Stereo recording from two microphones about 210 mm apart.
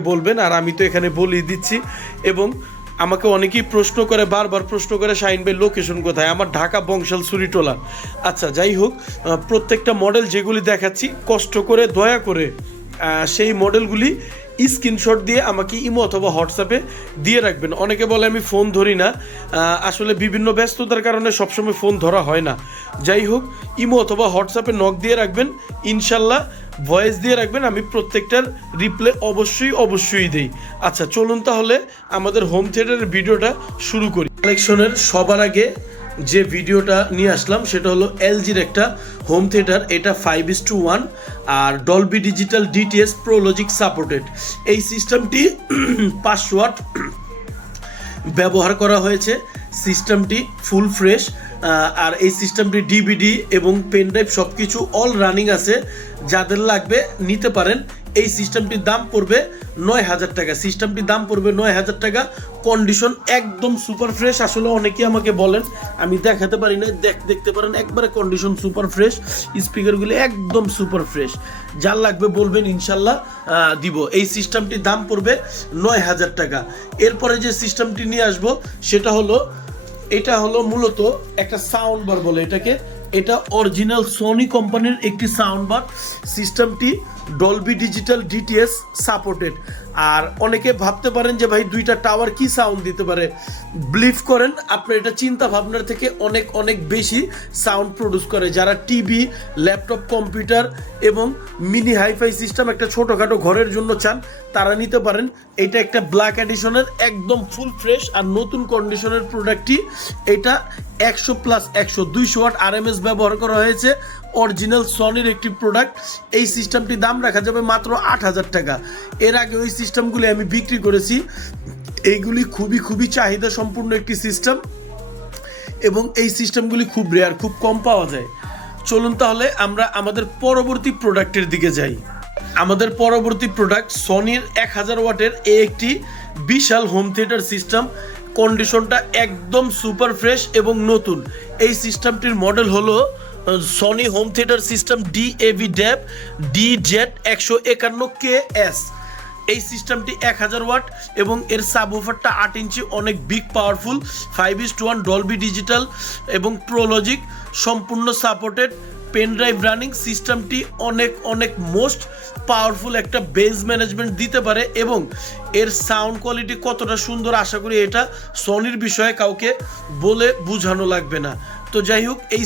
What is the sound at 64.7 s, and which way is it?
A man's voice, 10° left (ahead or behind).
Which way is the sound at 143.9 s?
40° right (ahead or behind).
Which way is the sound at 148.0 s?
15° left (ahead or behind).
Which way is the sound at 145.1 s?
Centre (ahead or behind).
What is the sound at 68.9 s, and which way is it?
A man's voice, 5° right (ahead or behind).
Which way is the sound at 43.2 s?
5° left (ahead or behind).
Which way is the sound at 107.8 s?
30° left (ahead or behind).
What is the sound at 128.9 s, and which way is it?
Music, 5° left (ahead or behind).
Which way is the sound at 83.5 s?
Centre (ahead or behind).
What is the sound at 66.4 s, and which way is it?
A man's voice, 5° right (ahead or behind).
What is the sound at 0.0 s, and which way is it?
A man's voice, 15° left (ahead or behind).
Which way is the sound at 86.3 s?
15° left (ahead or behind).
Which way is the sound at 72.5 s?
20° left (ahead or behind).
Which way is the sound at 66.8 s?
25° right (ahead or behind).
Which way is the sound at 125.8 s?
15° left (ahead or behind).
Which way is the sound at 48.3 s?
5° left (ahead or behind).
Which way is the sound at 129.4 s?
5° left (ahead or behind).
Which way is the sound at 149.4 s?
5° left (ahead or behind).